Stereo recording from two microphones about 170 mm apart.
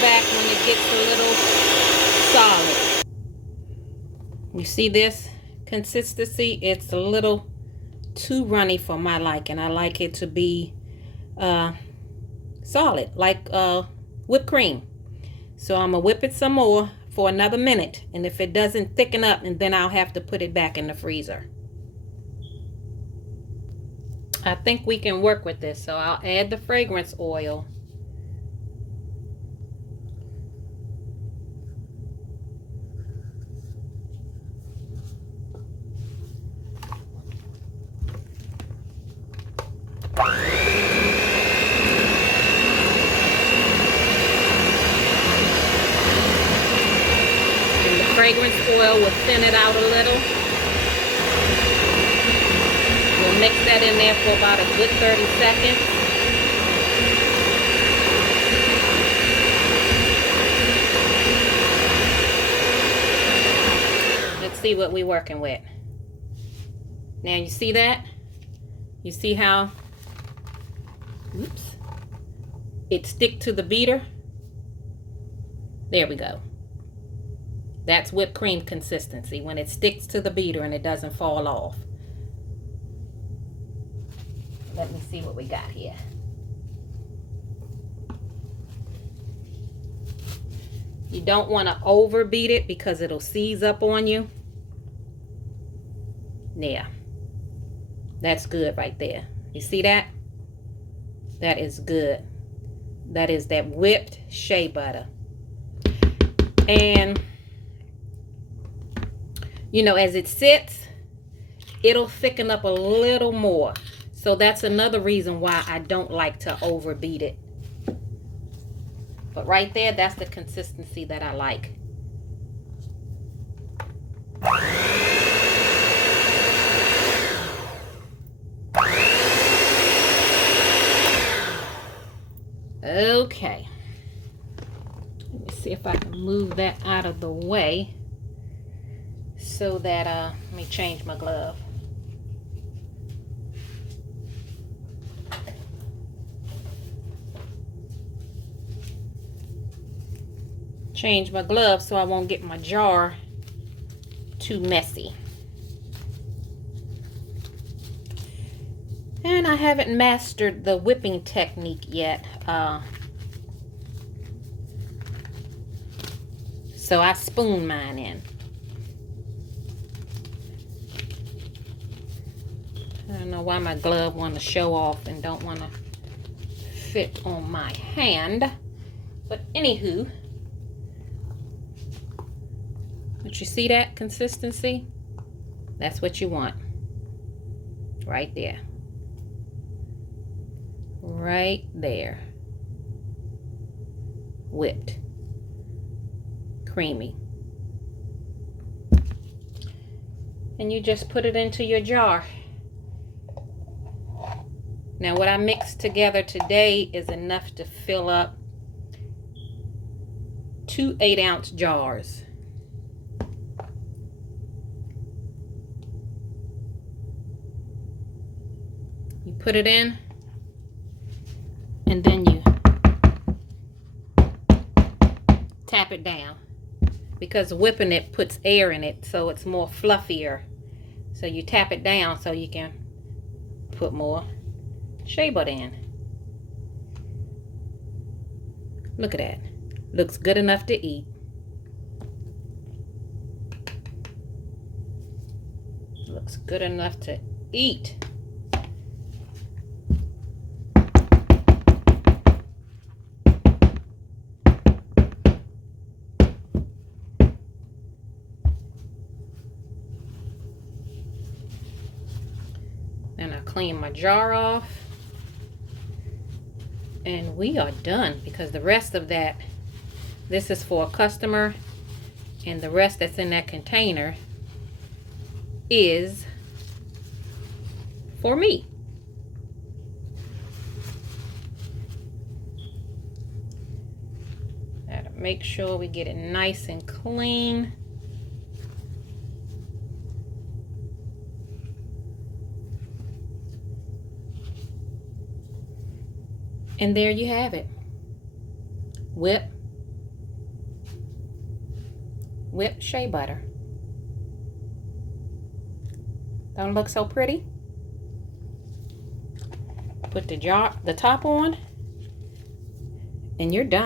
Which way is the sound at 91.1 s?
60° left (ahead or behind).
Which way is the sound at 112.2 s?
45° left (ahead or behind).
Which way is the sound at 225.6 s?
30° left (ahead or behind).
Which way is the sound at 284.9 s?
50° left (ahead or behind).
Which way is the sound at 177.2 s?
50° left (ahead or behind).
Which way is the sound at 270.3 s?
45° left (ahead or behind).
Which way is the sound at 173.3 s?
55° left (ahead or behind).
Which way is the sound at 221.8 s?
35° left (ahead or behind).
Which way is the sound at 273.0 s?
40° left (ahead or behind).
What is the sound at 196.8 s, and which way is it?
A woman's voice, 35° left (ahead or behind).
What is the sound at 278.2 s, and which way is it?
A woman's voice, 65° left (ahead or behind).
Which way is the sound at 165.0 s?
25° left (ahead or behind).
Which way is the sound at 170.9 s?
30° left (ahead or behind).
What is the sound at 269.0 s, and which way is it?
Speech, 45° left (ahead or behind).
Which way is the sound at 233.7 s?
55° left (ahead or behind).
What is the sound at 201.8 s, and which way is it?
A woman's voice, 55° left (ahead or behind).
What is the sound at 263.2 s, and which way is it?
Speech, 45° left (ahead or behind).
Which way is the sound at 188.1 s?
40° left (ahead or behind).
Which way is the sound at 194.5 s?
40° left (ahead or behind).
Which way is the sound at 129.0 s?
15° left (ahead or behind).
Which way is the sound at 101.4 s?
40° left (ahead or behind).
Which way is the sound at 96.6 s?
40° left (ahead or behind).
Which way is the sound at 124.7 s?
15° left (ahead or behind).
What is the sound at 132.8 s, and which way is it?
Speech, 45° left (ahead or behind).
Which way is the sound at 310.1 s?
45° left (ahead or behind).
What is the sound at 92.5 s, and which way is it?
Speech, 50° left (ahead or behind).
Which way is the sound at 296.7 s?
35° left (ahead or behind).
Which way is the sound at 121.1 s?
55° left (ahead or behind).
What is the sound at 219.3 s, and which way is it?
Speech, 45° left (ahead or behind).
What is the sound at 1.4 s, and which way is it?
Vacuum cleaner, 15° left (ahead or behind).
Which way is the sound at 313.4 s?
20° left (ahead or behind).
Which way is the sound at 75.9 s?
30° left (ahead or behind).